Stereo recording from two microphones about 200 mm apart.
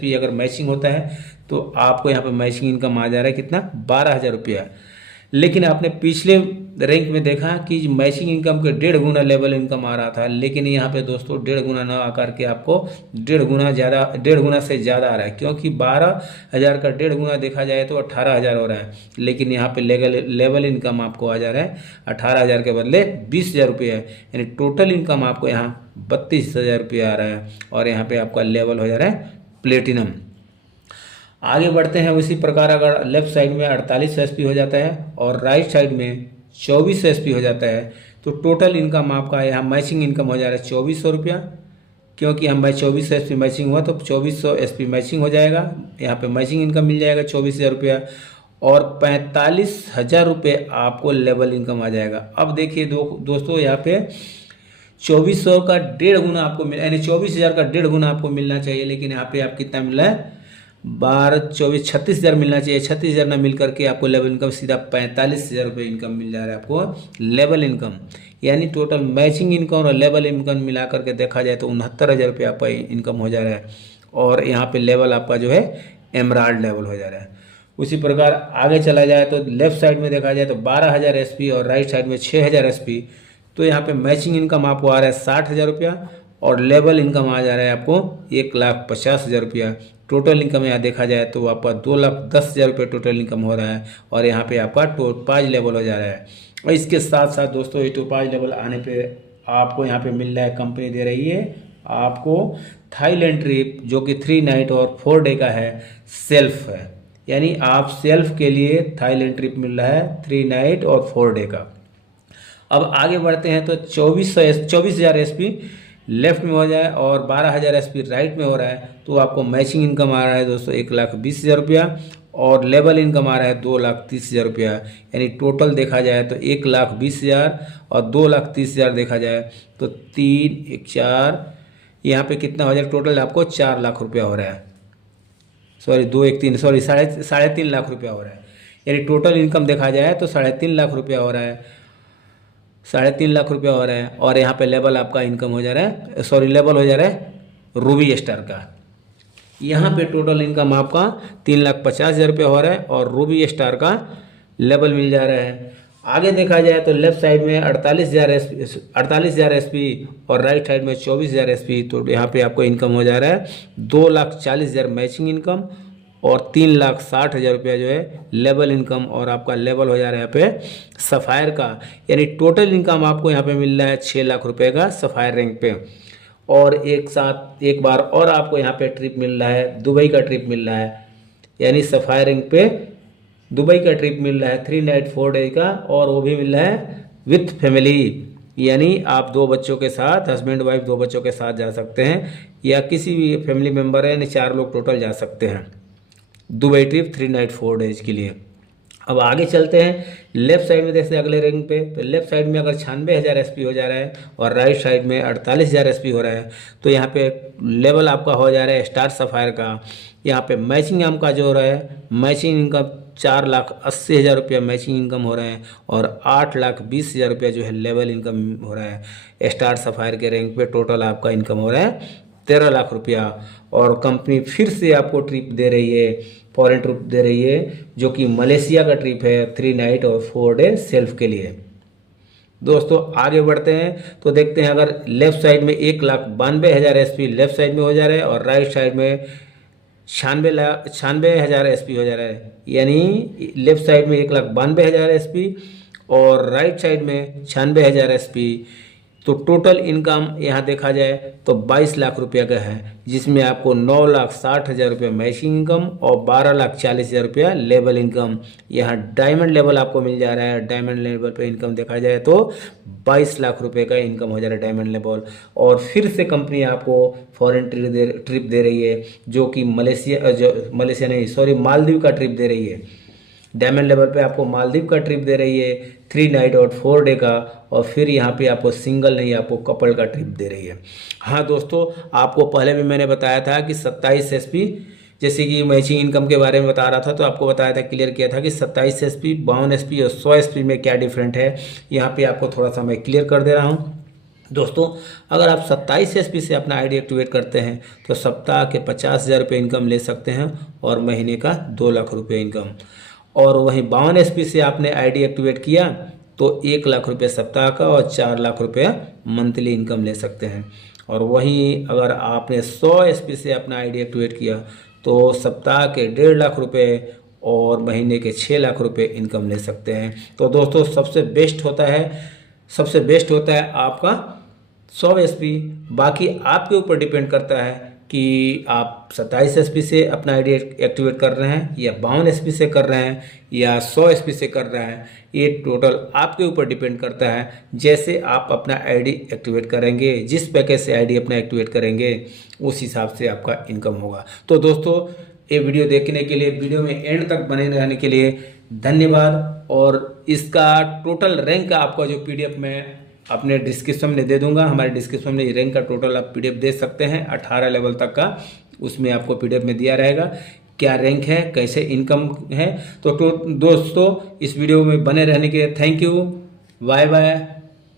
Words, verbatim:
ये अगर मैचिंग होता है तो आपको यहाँ पे मैचिंग इनकम आ जा रहा है कितना, बारह हज़ार रुपया। लेकिन आपने पिछले रैंक में देखा कि मैचिंग इनकम के डेढ़ गुना लेवल इनकम आ रहा था, लेकिन यहाँ पे दोस्तों डेढ़ गुना ना आकर के आपको डेढ़ गुना ज़्यादा डेढ़ गुना से ज़्यादा आ रहा है, क्योंकि बारह हज़ार का डेढ़ गुना देखा जाए तो अट्ठारह हज़ार हो रहा है, लेकिन यहाँ पे लेवल लेवल इनकम आपको आ जा रहा है अट्ठारह हज़ार के बदले बीस हज़ार रुपये है, यानी टोटल इनकम आपको यहाँ बत्तीस हज़ार रुपये आ रहा है और यहाँ पे आपका लेवल हो जा रहा है प्लेटिनम। आगे बढ़ते हैं। उसी प्रकार अगर लेफ्ट साइड में अड़तालीस एसपी हो जाता है और राइट साइड में चौबीस एसपी हो जाता है तो टोटल इनकम आपका यहाँ मैचिंग इनकम हो जा रहा है चौबीस सौ रुपया, क्योंकि हम भाई चौबीस एसपी मैचिंग हुआ तो चौबीस सौ एसपी मैचिंग हो जाएगा, यहाँ पे मैचिंग इनकम मिल जाएगा चौबीस हज़ार रुपया और पैंतालीस हज़ार रुपये आपको लेवल इनकम आ जाएगा। अब देखिए दो, दोस्तों यहाँ पे चौबीस सौ का डेढ़ गुना आपको मिल यानी चौबीस हज़ार का डेढ़ गुना आपको मिलना चाहिए, लेकिन यहाँ पे आप कितना मिल रहा है, बारह चौबीस छत्तीस हज़ार मिलना चाहिए। छत्तीस हज़ार ना मिल करके आपको लेवल इनकम सीधा पैंतालीस हज़ार रुपये इनकम मिल जा रहा है आपको लेवल इनकम, यानी टोटल मैचिंग इनकम और लेवल इनकम मिला करके देखा जाए तो उनहत्तर हज़ार रुपये आपका इनकम हो जा रहा है और यहाँ पे लेवल आपका जो है एमराल्ड लेवल हो जा रहा है। उसी प्रकार आगे चला जाए तो लेफ्ट साइड में देखा जाए तो बारह हज़ार एस पी और राइट साइड में छः हज़ार एस पी, तो यहाँ पे मैचिंग इनकम आपको आ रहा है साठ हज़ार रुपया और लेवल इनकम आ जा रहा है आपको एक लाख पचास हज़ार रुपया। टोटल इनकम यहाँ देखा जाए तो आपका दो लाख दस हज़ार रुपये टोटल इनकम हो रहा है और यहाँ पे आपका टोपाज लेवल हो जा रहा है। और इसके साथ साथ दोस्तों ये टोपाज लेवल आने पे आपको यहाँ पे मिल रहा है, कंपनी दे रही है आपको थाईलैंड ट्रिप जो कि थ्री नाइट और फोर डे का है, सेल्फ है, यानी आप सेल्फ के लिए थाईलैंड ट्रिप मिल रहा है थ्री नाइट और फोर डे का। अब आगे बढ़ते हैं तो चौबीस सौ चौबीस हज़ार एस पी लेफ्ट में हो जाए और बारह हज़ार एस पी राइट में हो रहा है तो आपको मैचिंग इनकम आ रहा है दोस्तों एक लाख बीस हज़ार रुपया और लेवल इनकम आ रहा है दो लाख तीस हज़ार रुपया, यानी टोटल देखा जाए तो एक लाख बीस हज़ार और दो लाख तीस हज़ार देखा जाए तो तीन एक चार यहाँ पे कितना हो जाए, टोटल आपको चार लाख रुपया हो रहा है, सॉरी दो एक तीन सॉरी साढ़े साढ़े तीन लाख रुपया हो रहा है, यानी टोटल इनकम देखा जाए तो साढ़े तीन लाख रुपया हो रहा है साढ़े तीन लाख रुपया हो रहा है और यहाँ पे लेवल आपका इनकम हो जा रहा है सॉरी लेवल हो जा रहा है रूबी स्टार का। यहाँ पे टोटल इनकम आपका तीन लाख पचास हज़ार रुपया हो रहा है और रूबी स्टार का लेवल मिल जा रहा है। आगे देखा जाए तो लेफ्ट साइड में अड़तालीस हज़ार एस पी अड़तालीस हज़ार एस पी और राइट साइड में चौबीस हज़ार एस पी, तो यहाँ पे आपको इनकम हो जा रहा है दो लाख चालीस हज़ार मैचिंग इनकम और तीन लाख साठ हज़ार रुपया जो है लेवल इनकम और आपका लेवल हो जा रहा है यहाँ पे सफ़ायर का, यानी टोटल इनकम आपको यहाँ पे मिल रहा है छः लाख रुपए का सफ़ायर रैंक पे। और एक साथ एक बार और आपको यहाँ पे ट्रिप मिल रहा है, दुबई का ट्रिप मिल रहा है, यानी सफ़ायर रैंक पे दुबई का ट्रिप मिल रहा है थ्री नाइट फोर डे का और वो भी मिल रहा है विथ फैमिली, यानी आप दो बच्चों के साथ हस्बैंड वाइफ दो बच्चों के साथ जा सकते हैं या किसी भी फैमिली मेम्बर है यानी चार लोग टोटल जा सकते हैं। Dubai trip three night four days के लिए। अब आगे चलते हैं, लेफ्ट साइड में देखते हैं अगले रैंक पे, तो लेफ्ट साइड में अगर छियानवे हज़ार एस पी हो जा रहा है और राइट साइड में अड़तालीस हज़ार एस पी हो रहा है, तो यहाँ पे लेवल आपका हो जा रहा है स्टार सफ़ायर का। यहाँ पे मैचिंग आपका जो हो रहा है, मैचिंग इनकम चार लाख अस्सी हज़ार रुपया मैचिंग इनकम हो रहा है और आठ लाख बीस हज़ार रुपया जो है लेवल इनकम हो रहा है। स्टार सफ़ायर के रैंक पे टोटल आपका इनकम हो रहा है तेरह लाख रुपया। और कंपनी फिर से आपको ट्रिप दे रही है, फॉरेन ट्रिप दे रही है, जो कि मलेशिया का ट्रिप है थ्री नाइट और फोर डे सेल्फ के लिए। दोस्तों आगे बढ़ते हैं तो देखते हैं, अगर लेफ्ट साइड में एक लाख बानवे हज़ार एस पी लेफ्ट साइड में हो जा रहा है और राइट साइड में छियानवे लाख छियानवे हज़ार एस पी हो जा रहा है, यानी लेफ्ट साइड में एक लाख बानवे हज़ार एस पी और राइट साइड में छियानवे हज़ार एस पी, तो टोटल इनकम यहाँ देखा जाए तो बाईस लाख रुपया का है, जिसमें आपको नौ लाख साठ हज़ार रुपया मैचिंग इनकम और बारह लाख चालीस हज़ार रुपया लेवल इनकम। यहाँ डायमंड लेवल आपको मिल जा रहा है। डायमंड लेवल पे इनकम देखा जाए तो बाईस लाख रुपए का इनकम हो जा रहा है डायमंड लेवल। और फिर से कंपनी आपको फॉरेन ट्रिप दे ट्रिप दे रही है, जो कि मलेशिया जो मलेशिया नहीं सॉरी मालदीव का ट्रिप दे रही है। डायमंड लेवल पे आपको मालदीव का ट्रिप दे रही है थ्री नाइट और फोर डे का, और फिर यहाँ पे आपको सिंगल नहीं आपको कपल का ट्रिप दे रही है। हाँ दोस्तों, आपको पहले भी मैंने बताया था कि सत्ताईस एसपी, जैसे कि मैचिंग इनकम के बारे में बता रहा था तो आपको बताया था, क्लियर किया था कि सत्ताईस एसपी, बावन एसपी और सौ एसपी में क्या डिफरेंट है। यहाँ पे आपको थोड़ा सा मैं क्लियर कर दे रहा हूँ। दोस्तों अगर आप सत्ताईस एसपी से अपना आईडी एक्टिवेट करते हैं तो सप्ताह के पचास हज़ार रुपये इनकम ले सकते हैं और महीने का दो लाख रुपये इनकम। और वहीं बावन एसपी से आपने आईडी एक्टिवेट किया तो एक लाख रुपये सप्ताह का और चार लाख रुपये मंथली इनकम ले सकते हैं। और वहीं अगर आपने सौ एसपी से अपना आईडी एक्टिवेट किया तो सप्ताह के डेढ़ लाख रुपये और महीने के छः लाख रुपये इनकम ले सकते हैं। तो दोस्तों सबसे बेस्ट होता है सबसे बेस्ट होता है आपका सौ एसपी। बाकी आपके ऊपर डिपेंड करता है कि आप सत्ताईस एसपी से अपना आईडी एक्टिवेट कर रहे हैं या बावन एसपी से कर रहे हैं या सौ एसपी से कर रहे हैं। ये टोटल आपके ऊपर डिपेंड करता है। जैसे आप अपना आईडी एक्टिवेट करेंगे, जिस पैकेज से आईडी अपना एक्टिवेट करेंगे, उस हिसाब से आपका इनकम होगा। तो दोस्तों ये वीडियो देखने के लिए, वीडियो में एंड तक बने रहने के लिए धन्यवाद। और इसका टोटल रैंक का आपका जो पीडीएफ मैं अपने डिस्क्रिप्शन में दे दूंगा, हमारे डिस्क्रिप्शन में रैंक का टोटल आप पीडीएफ दे सकते हैं अठारह लेवल तक का, उसमें आपको पीडीएफ में दिया रहेगा क्या रैंक है, कैसे इनकम है। तो, तो दोस्तों इस वीडियो में बने रहने के लिए थैंक यू, बाय बाय।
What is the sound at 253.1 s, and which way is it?
Speech, 60° right (ahead or behind).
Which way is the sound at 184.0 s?
45° right (ahead or behind).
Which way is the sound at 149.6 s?
60° right (ahead or behind).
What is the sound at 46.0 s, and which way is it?
Speech, 50° right (ahead or behind).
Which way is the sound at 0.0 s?
50° right (ahead or behind).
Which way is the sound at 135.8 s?
55° right (ahead or behind).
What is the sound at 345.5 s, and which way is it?
A man's voice, 50° right (ahead or behind).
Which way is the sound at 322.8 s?
60° right (ahead or behind).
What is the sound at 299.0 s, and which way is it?
Speech, 60° right (ahead or behind).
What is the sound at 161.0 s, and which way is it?
Speech, 55° right (ahead or behind).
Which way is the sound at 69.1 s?
50° right (ahead or behind).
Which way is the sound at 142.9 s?
55° right (ahead or behind).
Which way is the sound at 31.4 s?
45° right (ahead or behind).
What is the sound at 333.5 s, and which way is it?
Speech, 50° right (ahead or behind).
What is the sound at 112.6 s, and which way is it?
A man's voice, 50° right (ahead or behind).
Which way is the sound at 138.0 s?
50° right (ahead or behind).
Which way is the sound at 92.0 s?
55° right (ahead or behind).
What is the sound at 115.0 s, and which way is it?
A man's voice, 45° right (ahead or behind).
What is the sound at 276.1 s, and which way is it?
A man's voice, 50° right (ahead or behind).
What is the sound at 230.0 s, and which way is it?
Speech, 45° right (ahead or behind).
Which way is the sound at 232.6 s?
55° right (ahead or behind).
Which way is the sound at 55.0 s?
50° right (ahead or behind).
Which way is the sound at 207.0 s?
60° right (ahead or behind).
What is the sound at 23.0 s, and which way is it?
A man's voice, 50° right (ahead or behind).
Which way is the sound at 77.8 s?
40° right (ahead or behind).